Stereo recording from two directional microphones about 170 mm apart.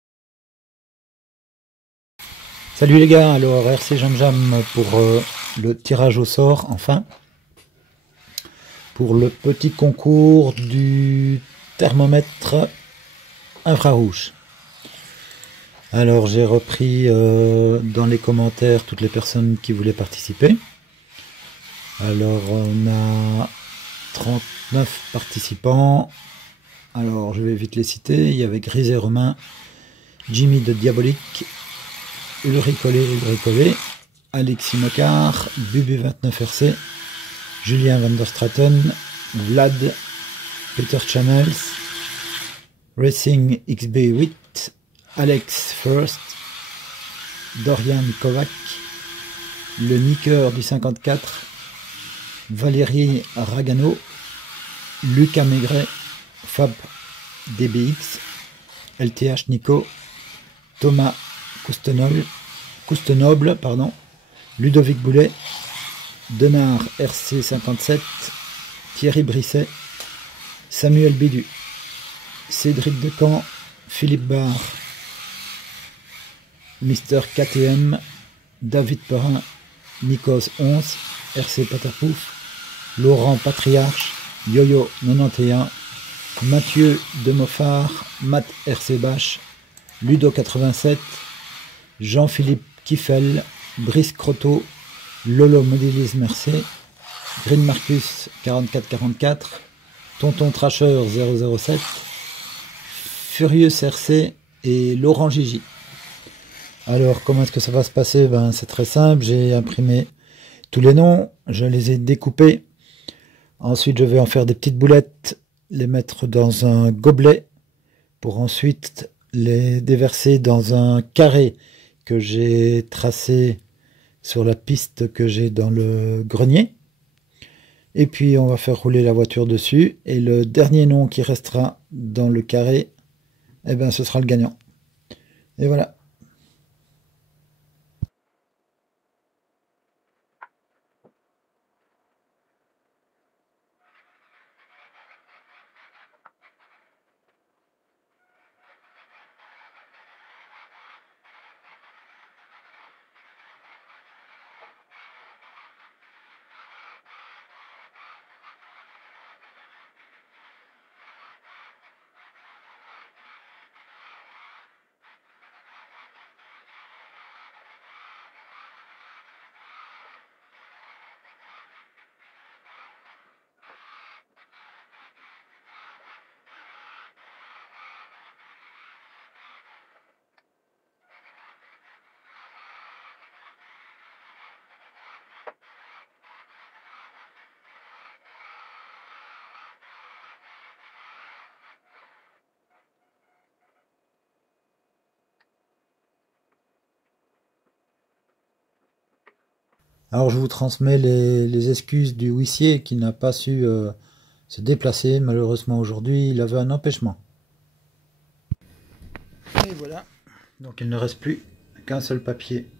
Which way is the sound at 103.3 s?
40° right (ahead or behind).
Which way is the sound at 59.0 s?
45° right (ahead or behind).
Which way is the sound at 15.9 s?
45° right (ahead or behind).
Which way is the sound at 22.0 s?
45° right (ahead or behind).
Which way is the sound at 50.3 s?
45° right (ahead or behind).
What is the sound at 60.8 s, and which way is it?
Speech, 45° right (ahead or behind).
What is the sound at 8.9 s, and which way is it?
Rub, 50° right (ahead or behind).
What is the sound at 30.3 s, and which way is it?
Speech, 45° right (ahead or behind).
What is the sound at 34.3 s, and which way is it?
Speech, 45° right (ahead or behind).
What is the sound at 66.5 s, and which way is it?
Speech, 45° right (ahead or behind).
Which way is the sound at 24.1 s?
45° right (ahead or behind).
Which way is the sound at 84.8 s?
40° right (ahead or behind).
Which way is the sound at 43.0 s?
45° right (ahead or behind).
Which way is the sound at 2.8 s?
40° right (ahead or behind).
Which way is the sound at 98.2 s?
45° right (ahead or behind).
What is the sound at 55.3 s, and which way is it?
Speech, 45° right (ahead or behind).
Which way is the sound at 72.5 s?
50° right (ahead or behind).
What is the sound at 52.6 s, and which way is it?
Speech, 45° right (ahead or behind).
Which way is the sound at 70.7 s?
50° right (ahead or behind).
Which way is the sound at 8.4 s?
55° right (ahead or behind).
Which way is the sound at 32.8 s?
50° right (ahead or behind).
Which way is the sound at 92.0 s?
45° right (ahead or behind).